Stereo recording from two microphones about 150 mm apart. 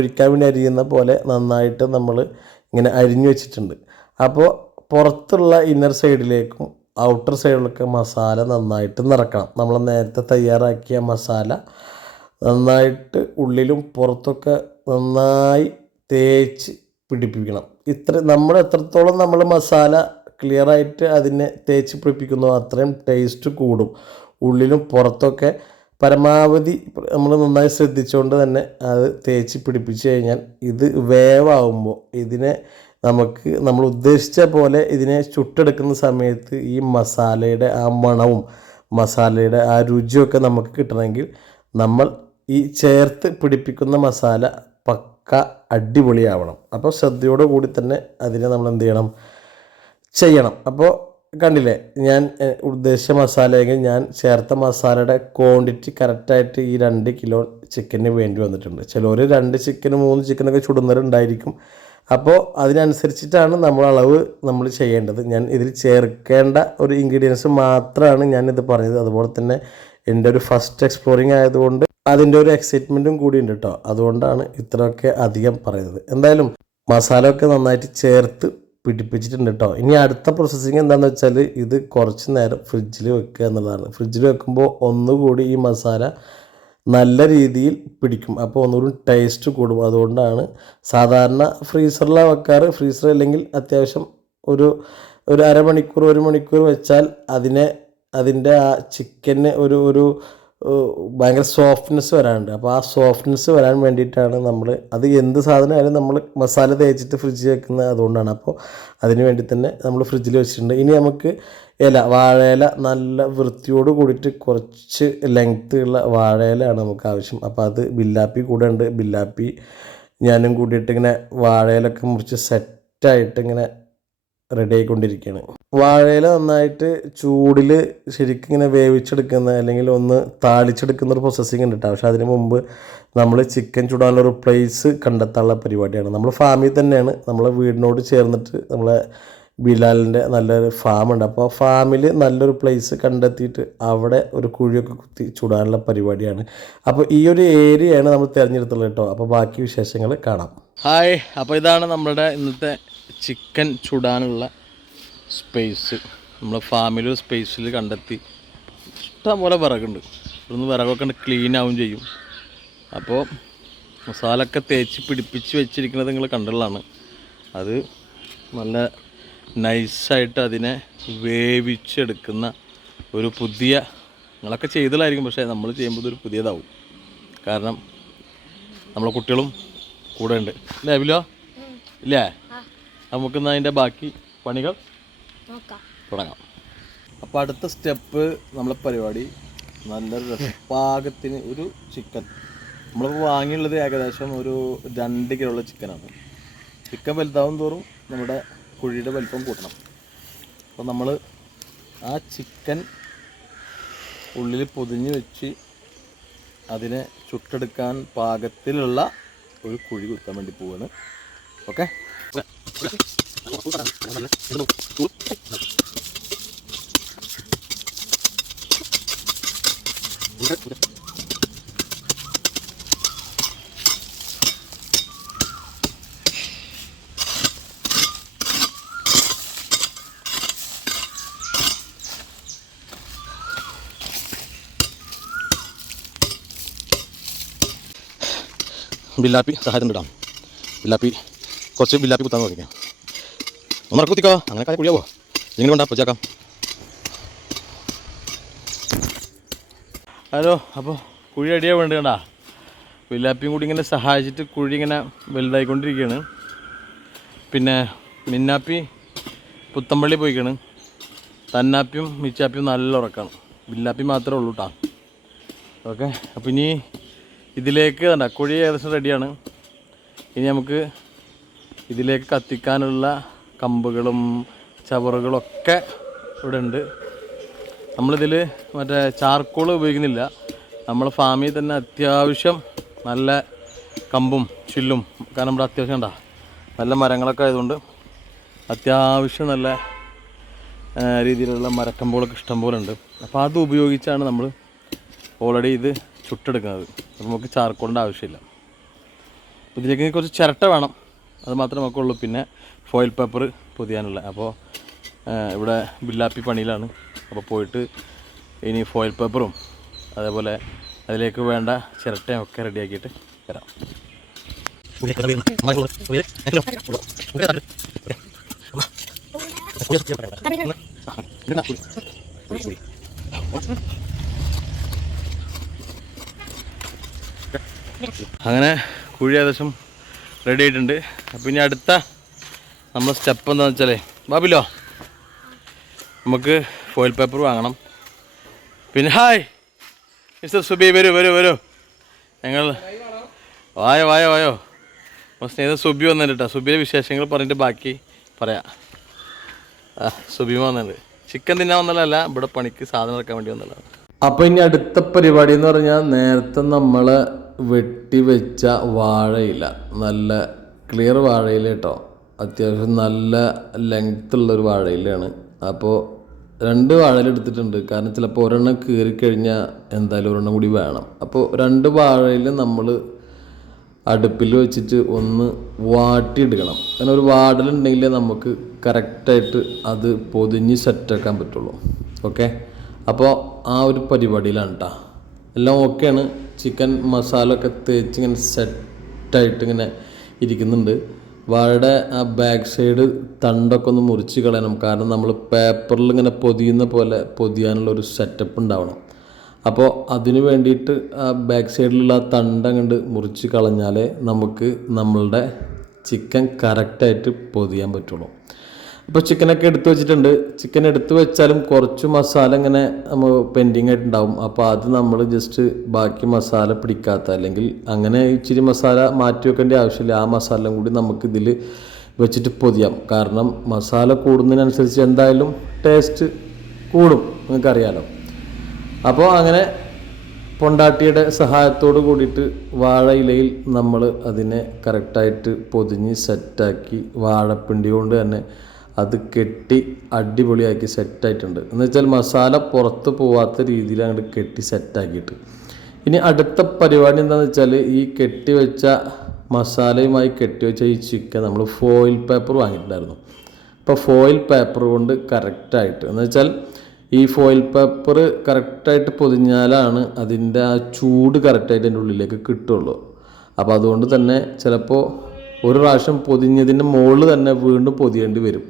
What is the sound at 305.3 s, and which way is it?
Speech, 20° left (ahead or behind).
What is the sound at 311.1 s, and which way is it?
Speech, 10° left (ahead or behind).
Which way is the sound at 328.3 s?
Centre (ahead or behind).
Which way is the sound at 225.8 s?
Centre (ahead or behind).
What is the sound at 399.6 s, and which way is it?
Speech, 35° right (ahead or behind).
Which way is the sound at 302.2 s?
20° left (ahead or behind).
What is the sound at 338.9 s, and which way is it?
A man's voice, centre (ahead or behind).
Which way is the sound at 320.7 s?
10° left (ahead or behind).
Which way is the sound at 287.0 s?
20° left (ahead or behind).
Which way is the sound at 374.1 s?
35° right (ahead or behind).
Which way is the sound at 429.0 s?
30° right (ahead or behind).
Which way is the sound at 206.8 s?
20° left (ahead or behind).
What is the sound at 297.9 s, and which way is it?
A man's voice, 15° left (ahead or behind).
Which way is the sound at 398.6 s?
20° right (ahead or behind).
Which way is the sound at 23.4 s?
30° right (ahead or behind).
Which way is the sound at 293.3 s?
15° left (ahead or behind).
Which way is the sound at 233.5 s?
45° left (ahead or behind).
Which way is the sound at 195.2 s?
20° left (ahead or behind).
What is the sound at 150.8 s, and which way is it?
Speech, 10° left (ahead or behind).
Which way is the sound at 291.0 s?
15° left (ahead or behind).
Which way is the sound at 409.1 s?
35° right (ahead or behind).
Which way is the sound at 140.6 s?
25° right (ahead or behind).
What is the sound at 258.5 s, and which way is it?
Speech, 20° left (ahead or behind).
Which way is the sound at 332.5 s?
5° left (ahead or behind).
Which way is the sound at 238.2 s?
10° left (ahead or behind).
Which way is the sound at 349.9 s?
15° right (ahead or behind).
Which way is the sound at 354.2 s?
35° right (ahead or behind).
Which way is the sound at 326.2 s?
30° left (ahead or behind).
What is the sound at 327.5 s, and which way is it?
Oink, 15° left (ahead or behind).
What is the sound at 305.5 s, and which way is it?
Speech, 10° left (ahead or behind).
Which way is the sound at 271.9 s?
15° left (ahead or behind).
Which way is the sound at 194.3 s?
5° left (ahead or behind).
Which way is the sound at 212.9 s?
10° left (ahead or behind).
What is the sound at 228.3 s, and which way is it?
Cutlery, 20° left (ahead or behind).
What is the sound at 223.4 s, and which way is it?
Stir, 10° left (ahead or behind).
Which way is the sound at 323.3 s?
5° right (ahead or behind).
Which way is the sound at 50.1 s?
30° right (ahead or behind).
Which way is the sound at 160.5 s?
Centre (ahead or behind).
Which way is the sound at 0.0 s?
30° right (ahead or behind).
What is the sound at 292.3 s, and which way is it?
A man's voice, 5° left (ahead or behind).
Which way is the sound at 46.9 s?
30° right (ahead or behind).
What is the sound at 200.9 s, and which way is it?
Speech, 5° right (ahead or behind).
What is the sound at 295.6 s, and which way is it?
A man's voice, 15° left (ahead or behind).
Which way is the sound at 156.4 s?
Centre (ahead or behind).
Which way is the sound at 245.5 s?
10° left (ahead or behind).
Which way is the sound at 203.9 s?
Centre (ahead or behind).